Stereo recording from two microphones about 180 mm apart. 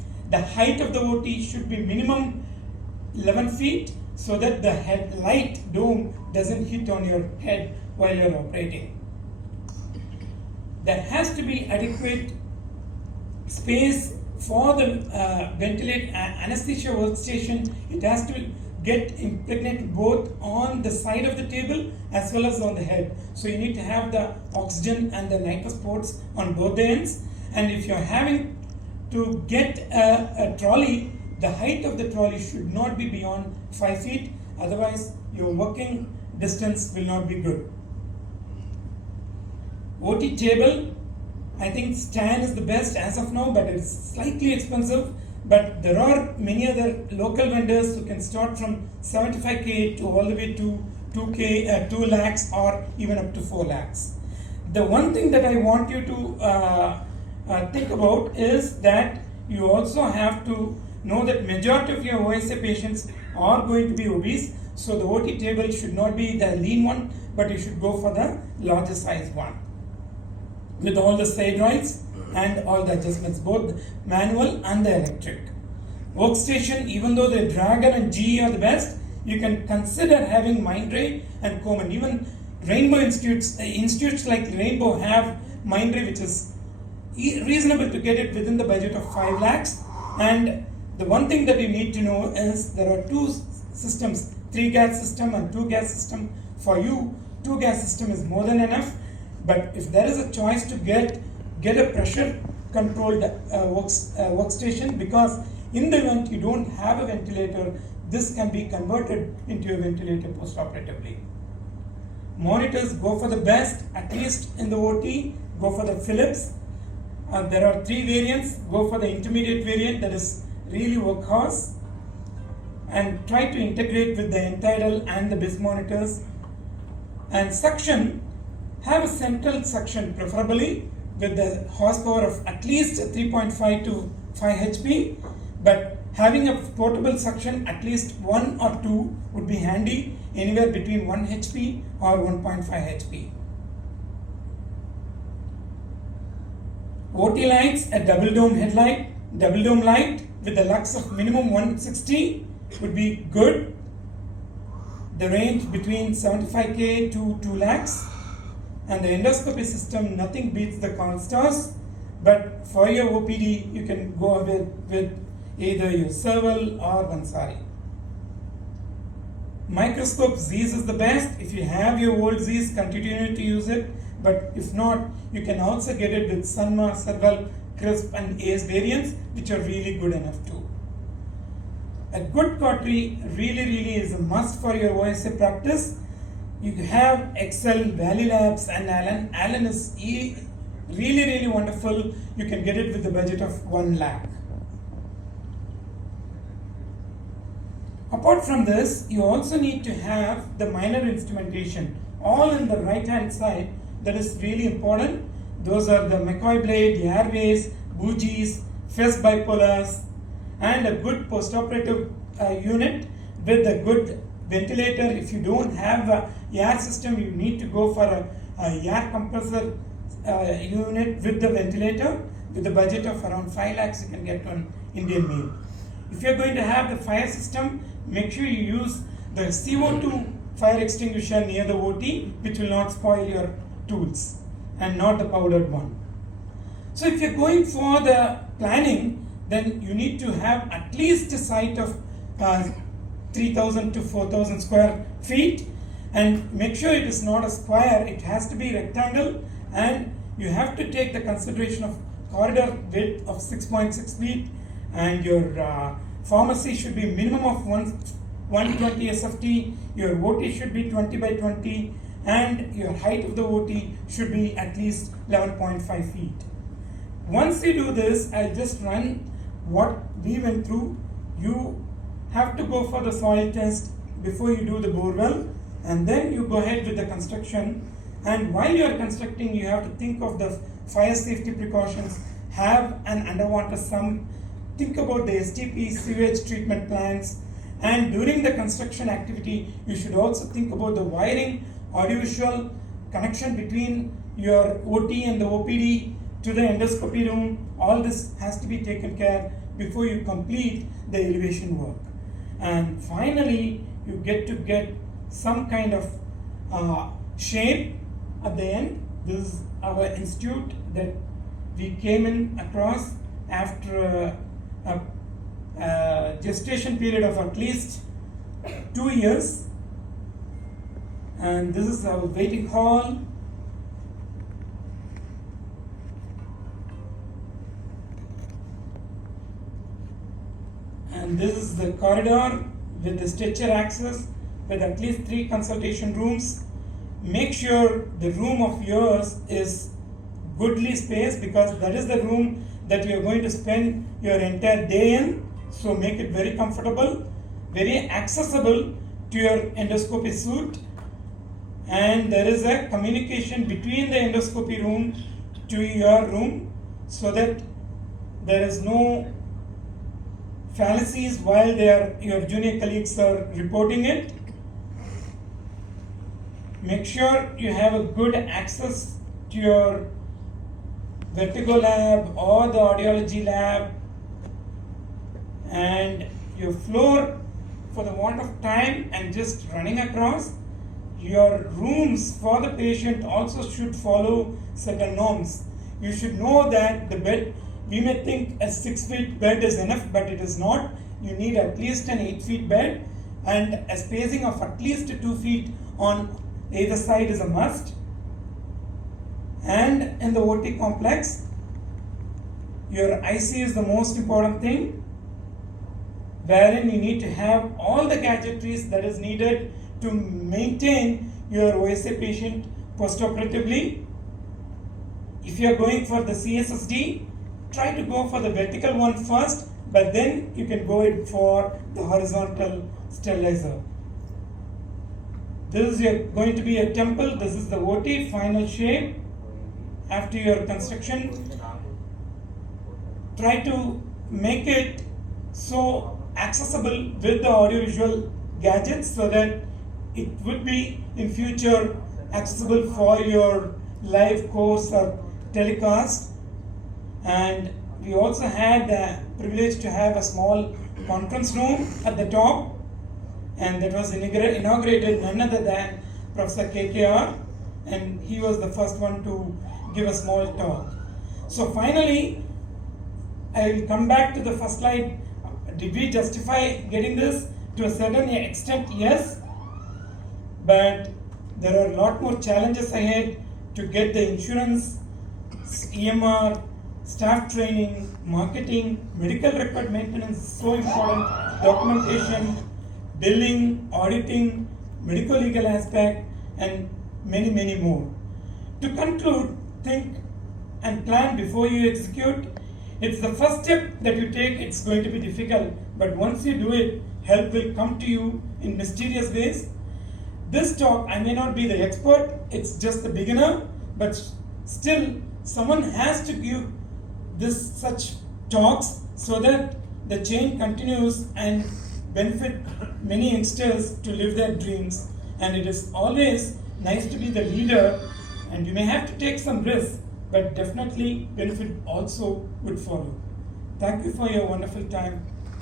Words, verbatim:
The height of the O T should be minimum eleven feet so that the head light dome doesn't hit on your head while you're operating. There has to be adequate space for the uh, ventilate uh, anesthesia workstation. It has to get impregnated both on the side of the table as well as on the head. So you need to have the oxygen and the nitrous ports on both the ends. And if you're having to get a, a trolley, the height of the trolley should not be beyond five feet. Otherwise, your working distance will not be good. O T table, I think Stan is the best as of now, but it's slightly expensive. But there are many other local vendors who can start from seventy-five K to all the way to two K, uh, two lakhs or even up to four lakhs. The one thing that I want you to uh, uh, think about is that you also have to know that majority of your O S A patients are going to be obese. So the O T table should not be the lean one, but you should go for the larger size one, with all the side rails and all the adjustments, both manual and the electric. Workstation, even though the Dragon and G E are the best, you can consider having Mindray and Komen. Even Rainbow Institutes, uh, institutes like Rainbow have Mindray, which is e- reasonable to get it within the budget of five lakhs. And the one thing that you need to know is there are two systems, three gas system and two gas system. For you, two gas system is more than enough. But if there is a choice to get get a pressure controlled uh, works, uh, workstation, because in the event you don't have a ventilator, this can be converted into a ventilator post-operatively. Monitors, go for the best, at least in the O T, go for the Philips. Uh, there are three variants, go for the intermediate variant that is really workhorse, and try to integrate with the N-Tidal and the B I S monitors. And suction, have a central suction preferably with the horsepower of at least three point five to five H P, but having a portable suction at least one or two would be handy, anywhere between one H P or one point five H P. O T lights, a double dome headlight, double dome light with a lux of minimum one sixty would be good. The range between seventy-five K to two lakhs. And the endoscopy system, nothing beats the Constars, but for your O P D, you can go with, with either your Serval or Vansari. Microscope, Zeiss is the best. If you have your old Zeiss, continue to use it, but if not, you can also get it with Sanma, Serval, Crisp and A S variants, which are really good enough too. A good cautery really, really is a must for your O S A practice. You have Excel, Valley Labs and Allen. Allen is e- really, really wonderful. You can get it with the budget of one lakh. Apart from this, you also need to have the minor instrumentation, all in the right hand side. That is really important. Those are the McCoy blade, the airways, bougies, Fez bipolars, and a good post-operative uh, unit with a good ventilator. If you don't have a air system, you need to go for a, a air compressor uh, unit with the ventilator. With a budget of around five lakhs, you can get one Indian meal. If you're going to have the fire system, make sure you use the C O two fire extinguisher near the O T, which will not spoil your tools, and not the powdered one. So if you're going for the planning, then you need to have at least a site of uh, three thousand to four thousand square feet, and make sure it is not a square, it has to be rectangle, and you have to take the consideration of corridor width of six point six feet, and your uh, pharmacy should be minimum of one hundred twenty S F T, your O T should be twenty by twenty, and your height of the O T should be at least eleven point five feet. Once you do this, I'll just run what we went through. You have to go for the soil test before you do the bore well, and then you go ahead with the construction. And while you are constructing, you have to think of the fire safety precautions, have an underwater sump, think about the S T P sewage treatment plants, and during the construction activity, you should also think about the wiring, audiovisual connection between your O T and the O P D to the endoscopy room. All this has to be taken care before you complete the elevation work. And finally, you get to get some kind of uh, shape at the end. This is our institute that we came in across after a, a, a gestation period of at least two years. And this is our waiting hall. And this is the corridor with the stretcher access with at least three consultation rooms. Make sure the room of yours is goodly spaced, because that is the room that you are going to spend your entire day in. So make it very comfortable, very accessible to your endoscopy suite. And there is a communication between the endoscopy room to your room, so that there is no fallacies while they are, your junior colleagues are reporting it. Make sure you have a good access to your vertigo lab or the audiology lab, and your floor, for the want of time and just running across, your rooms for the patient also should follow certain norms. You should know that the bed, we may think a six feet bed is enough, but it is not. You need at least an eight feet bed, and a spacing of at least two feet on either side is a must. And in the O T complex, your I C is the most important thing, wherein you need to have all the gadgetries that is needed to maintain your O S A patient postoperatively. If you are going for the C S S D, try to go for the vertical one first, but then you can go for the horizontal sterilizer. This is going to be a temple. This is the O T final shape after your construction. Try to make it so accessible with the audiovisual gadgets, so that it would be in future accessible for your live course or telecast. And we also had the privilege to have a small conference room at the top, and that was inaugurated none other than Professor K K R, and he was the first one to give a small talk. So finally, I will come back to the first slide. Did we justify getting this? To a certain extent, yes, but there are a lot more challenges ahead to get the insurance, E M R, staff training, marketing, medical record maintenance is so important, documentation, billing, auditing, medical legal aspect, and many, many more. To conclude, think and plan before you execute. It's the first step that you take. It's going to be difficult, but once you do it, help will come to you in mysterious ways. This talk, I may not be the expert, it's just the beginner, but still someone has to give this such talks so that the chain continues and benefit many youngsters to live their dreams. And it is always nice to be the leader, and you may have to take some risks, but definitely benefit also would follow. Thank you for your wonderful time.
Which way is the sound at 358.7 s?
35° left (ahead or behind).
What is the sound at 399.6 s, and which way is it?
A woman's voice, 35° left (ahead or behind).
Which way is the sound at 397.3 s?
35° left (ahead or behind).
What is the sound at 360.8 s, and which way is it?
Speech, 35° left (ahead or behind).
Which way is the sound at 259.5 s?
Centre (ahead or behind).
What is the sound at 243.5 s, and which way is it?
Speech, 35° left (ahead or behind).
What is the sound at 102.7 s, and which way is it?
Speech, 30° left (ahead or behind).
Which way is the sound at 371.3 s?
35° left (ahead or behind).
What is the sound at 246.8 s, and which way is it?
Speech, 35° left (ahead or behind).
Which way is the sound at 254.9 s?
35° left (ahead or behind).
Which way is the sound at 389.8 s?
35° left (ahead or behind).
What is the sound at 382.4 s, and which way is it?
A woman's voice, 35° left (ahead or behind).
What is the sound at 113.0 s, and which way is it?
Speech, 35° left (ahead or behind).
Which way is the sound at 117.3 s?
30° left (ahead or behind).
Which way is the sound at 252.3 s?
35° left (ahead or behind).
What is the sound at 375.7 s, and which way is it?
Speech, 35° left (ahead or behind).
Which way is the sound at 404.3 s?
35° left (ahead or behind).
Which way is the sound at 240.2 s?
35° left (ahead or behind).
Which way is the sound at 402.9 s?
35° left (ahead or behind).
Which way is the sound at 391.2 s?
35° left (ahead or behind).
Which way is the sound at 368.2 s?
35° left (ahead or behind).